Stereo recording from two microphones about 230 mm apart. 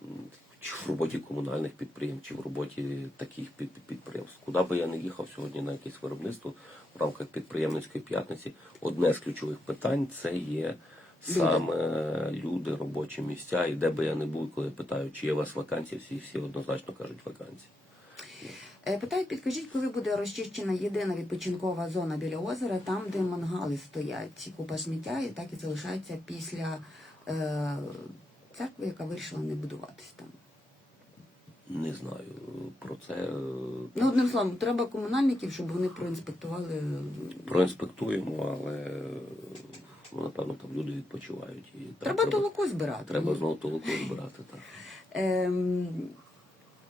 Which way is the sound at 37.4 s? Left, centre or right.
Centre.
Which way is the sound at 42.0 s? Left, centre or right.
Centre.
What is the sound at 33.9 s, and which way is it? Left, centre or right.
Speech, centre.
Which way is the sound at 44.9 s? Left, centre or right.
Centre.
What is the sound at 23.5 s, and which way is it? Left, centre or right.
Speech, centre.